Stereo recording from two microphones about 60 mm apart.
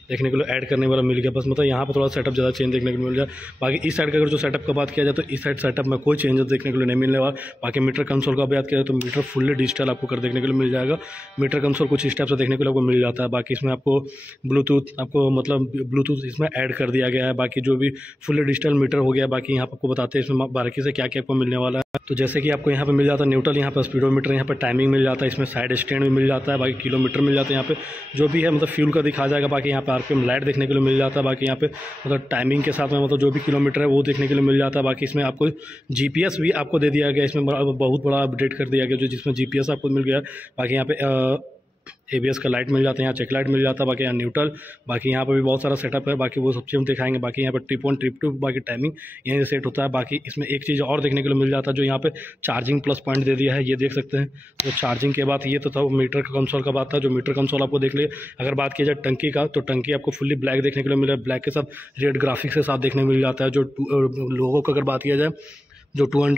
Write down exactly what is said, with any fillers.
देखने को ऐड करने वाला मिल गया। बस मतलब यहाँ पर थोड़ा सेटअप ज़्यादा चेंज देखने को मिल जाए। बाकी इस साइड का अगर जो सेटअप का बात किया जाए तो इस साइड सेटअप में कोई चेंजेस देखने को नहीं मिलने वाला। बाकी मीटर कंसोल का बात किया जाए तो मीटर फुल्ली डिजिटल आपको कर देखने को मिल जाएगा। मीटर कंसोल कुछ इस टाइप से देखने को आपको मिल जाता है। बाकी इसमें आपको ब्लूटूथ आपको मतलब ब्लूटूथ इसमें ऐड कर दिया गया है। बाकी जो भी फुल्ली डिजिटल मीटर हो गया। बाकी यहाँ पर आपको बताते हैं इसमें बारीकी से क्या क्या आपको मिलने वाला है। तो जैसे कि आपको यहाँ पे मिल जाता है न्यूट्रल, यहाँ पर स्पीडोमीटर, यहाँ पर टाइमिंग मिल जाता है, इसमें साइड स्टैंड भी मिल जाता है। बाकी किलोमीटर मिल जाता है, यहाँ पे जो भी है मतलब फ्यूल का दिखा जाएगा। बाकी यहाँ पे आरपीएम लाइट देखने के लिए मिल जाता है। बाकी यहाँ पे मतलब टाइमिंग के साथ में मतलब जो भी किलोमीटर है वो देखने के लिए मिल जाता है। बाकी इसमें आपको जीपीएस भी आपको दे दिया गया, इसमें बहुत बड़ा अपडेट कर दिया गया जो जिसमें जीपीएस आपको मिल गया। बाकी यहाँ पे एबीएस का लाइट मिल जाता है, यहाँ चेक लाइट मिल जाता है। बाकी यहाँ न्यूट्रल, बाकी यहाँ पर भी बहुत सारा सेटअप है। बाकी वो सब चीज़ हम दिखाएंगे। बाकी यहाँ पर ट्रिप वन ट्रिप टू, बाकी टाइमिंग यहीं से सेट होता है। बाकी इसमें एक चीज़ और देखने के लिए मिल जाता है जो यहाँ पे चार्जिंग प्लस पॉइंट दे दिया है, ये देख सकते हैं। तो चार्जिंग के बाद ये तो था मीटर का कंसोल का बात था, जो मीटर कंसोल आपको देख लिए। अगर बात की जाए टंकी का तो टंकी आपको फुल्ली ब्लैक देखने के लिए मिला, ब्लैक के साथ रेड ग्राफिक्स के साथ देखने को मिल जाता है। जो लोगों को अगर बात किया जाए जो टू हंड्रेड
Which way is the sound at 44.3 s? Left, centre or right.
Right.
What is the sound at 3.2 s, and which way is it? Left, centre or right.
A man's voice, centre.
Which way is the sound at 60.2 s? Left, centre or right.
Right.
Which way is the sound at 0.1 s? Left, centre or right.
Centre.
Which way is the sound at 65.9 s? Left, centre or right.
Centre.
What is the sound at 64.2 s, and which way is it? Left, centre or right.
Speech, right.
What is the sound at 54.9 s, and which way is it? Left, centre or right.
A man's voice, right.